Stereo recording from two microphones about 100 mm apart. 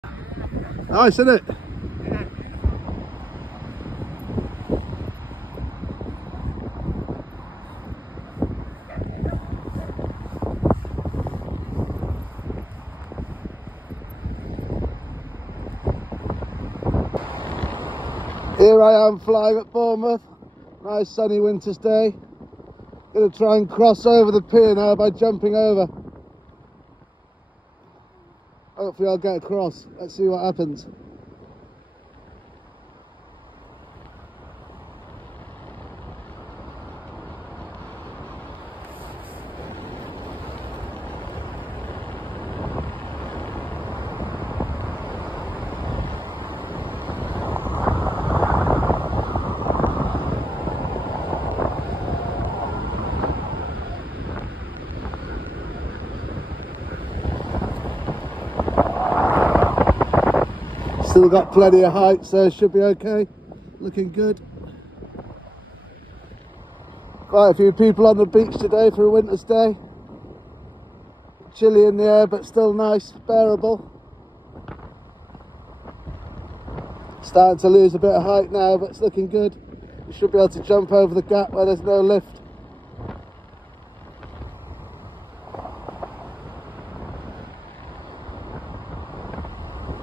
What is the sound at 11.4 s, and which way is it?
Vehicle, 15° right (ahead or behind).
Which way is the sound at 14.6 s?
15° right (ahead or behind).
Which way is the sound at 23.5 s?
45° right (ahead or behind).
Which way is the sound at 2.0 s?
20° right (ahead or behind).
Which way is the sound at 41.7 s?
15° left (ahead or behind).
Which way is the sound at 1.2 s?
30° right (ahead or behind).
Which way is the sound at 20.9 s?
45° right (ahead or behind).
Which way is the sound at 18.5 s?
45° right (ahead or behind).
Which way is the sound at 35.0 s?
15° left (ahead or behind).